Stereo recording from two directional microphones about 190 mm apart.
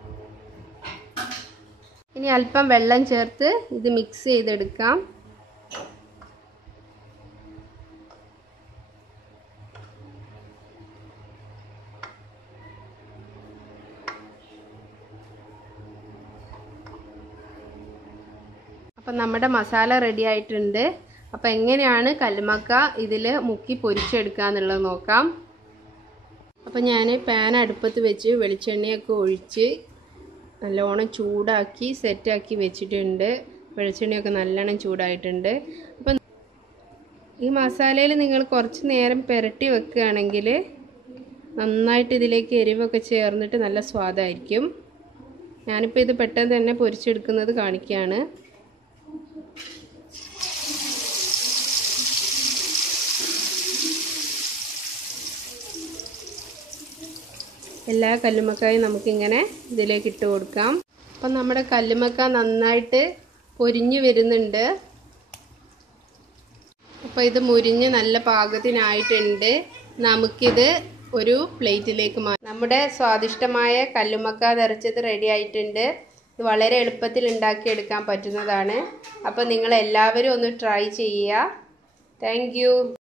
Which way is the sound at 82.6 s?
10° right (ahead or behind).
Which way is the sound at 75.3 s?
40° left (ahead or behind).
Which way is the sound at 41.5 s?
35° right (ahead or behind).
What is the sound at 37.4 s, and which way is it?
A woman's voice, 35° right (ahead or behind).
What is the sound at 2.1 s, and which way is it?
A woman's voice, 15° right (ahead or behind).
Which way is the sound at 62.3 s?
20° right (ahead or behind).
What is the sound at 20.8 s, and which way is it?
A woman's voice, 10° right (ahead or behind).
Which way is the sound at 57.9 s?
30° right (ahead or behind).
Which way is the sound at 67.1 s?
20° right (ahead or behind).